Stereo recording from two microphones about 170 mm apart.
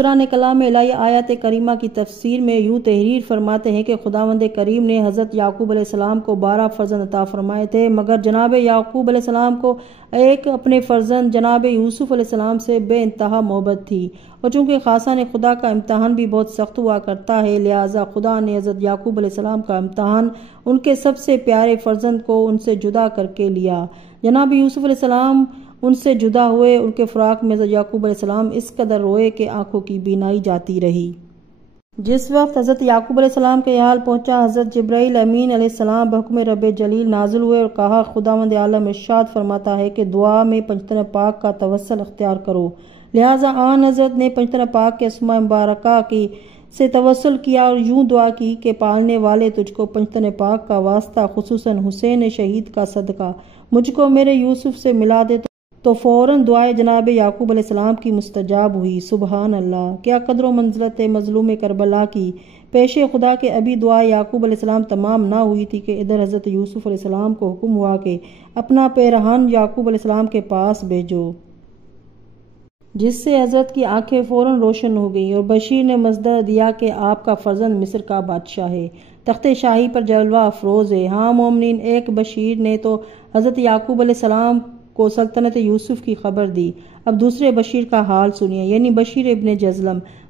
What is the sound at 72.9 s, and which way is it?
Speech, 30° right (ahead or behind).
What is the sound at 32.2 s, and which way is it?
Speech, 20° right (ahead or behind).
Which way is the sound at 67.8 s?
40° right (ahead or behind).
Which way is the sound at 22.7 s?
30° right (ahead or behind).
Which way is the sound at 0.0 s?
30° right (ahead or behind).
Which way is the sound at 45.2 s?
35° right (ahead or behind).